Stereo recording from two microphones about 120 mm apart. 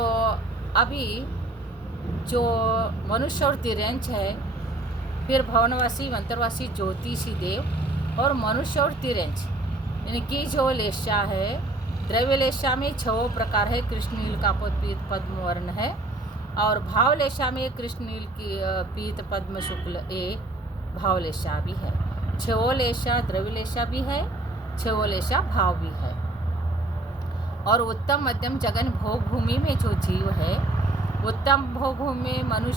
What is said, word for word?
तो अभी जो मनुष्य और तिर्यंच है, फिर भवनवासी, मंत्रवासी, ज्योतिषी देव और मनुष्य और तिर्यंच, इनकी जो लेशा है, द्रव्य लेशा में छह प्रकार है, कृष्ण नील का पीत पद्म वर्ण है, और भाव लेशा में कृष्ण नील की पीत पद्म शुक्ल एक भाव लेशा भी है। छह लेशा द्रव्य लेशा भी है, छह लेशा भाव भी है। और उत्तम मध्यम जगन भोग भूमि में जो जीव है, उत्तम भोग भूमि में मनुष्य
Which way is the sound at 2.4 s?
35° left (ahead or behind).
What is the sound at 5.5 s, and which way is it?
Speech, 35° left (ahead or behind).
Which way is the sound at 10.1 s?
40° left (ahead or behind).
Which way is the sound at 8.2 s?
40° left (ahead or behind).